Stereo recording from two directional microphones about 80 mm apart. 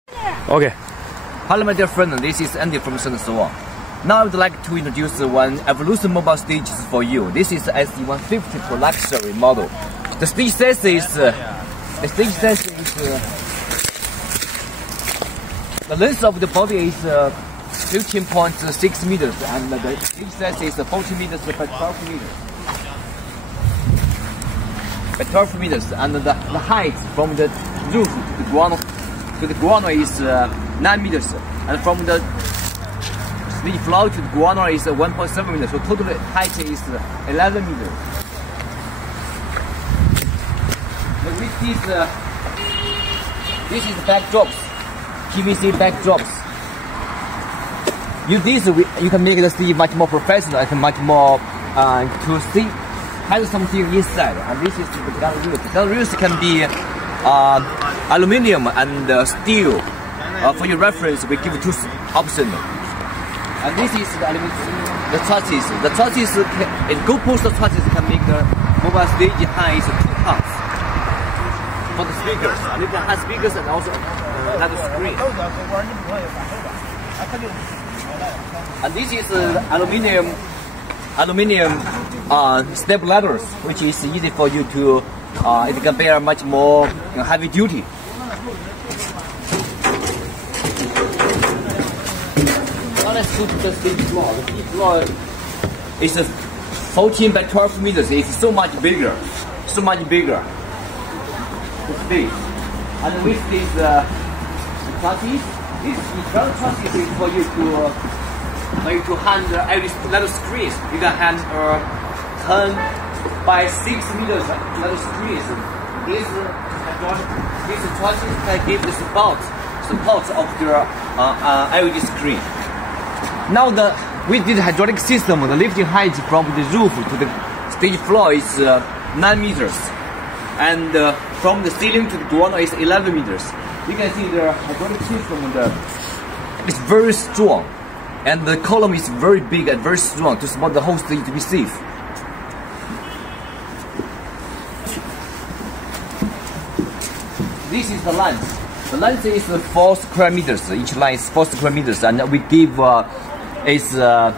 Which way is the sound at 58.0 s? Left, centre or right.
Centre.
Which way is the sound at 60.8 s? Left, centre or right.
Centre.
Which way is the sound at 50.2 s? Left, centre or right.
Left.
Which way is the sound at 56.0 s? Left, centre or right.
Centre.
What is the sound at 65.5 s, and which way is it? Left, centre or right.
Speech, centre.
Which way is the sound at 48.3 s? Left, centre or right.
Left.